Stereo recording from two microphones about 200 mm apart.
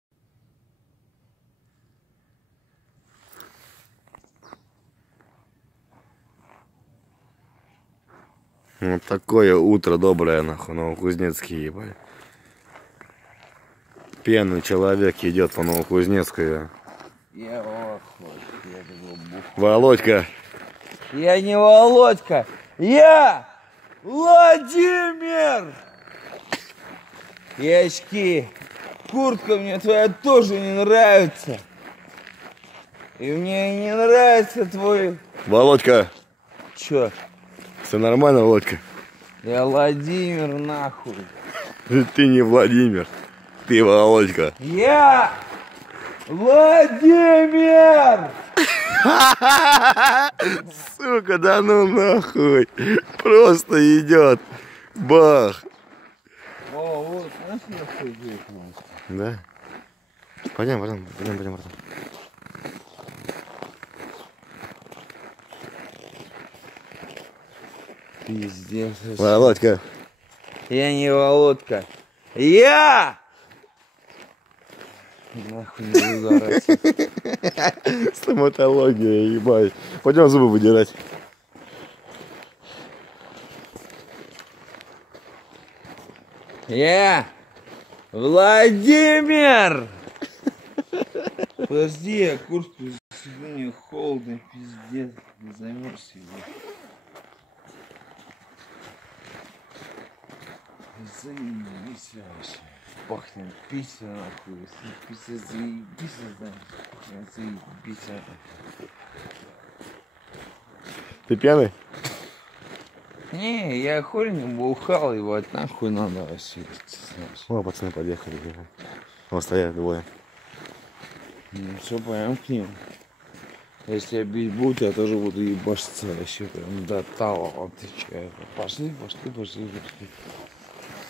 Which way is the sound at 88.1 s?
25° left (ahead or behind).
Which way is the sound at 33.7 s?
Centre (ahead or behind).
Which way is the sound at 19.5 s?
5° left (ahead or behind).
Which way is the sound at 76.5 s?
15° left (ahead or behind).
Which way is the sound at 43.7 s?
5° left (ahead or behind).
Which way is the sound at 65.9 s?
35° right (ahead or behind).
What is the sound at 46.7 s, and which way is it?
A man's voice, centre (ahead or behind).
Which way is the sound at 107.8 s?
Centre (ahead or behind).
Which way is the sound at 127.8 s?
20° left (ahead or behind).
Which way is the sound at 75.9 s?
15° left (ahead or behind).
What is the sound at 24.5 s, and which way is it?
Speech, centre (ahead or behind).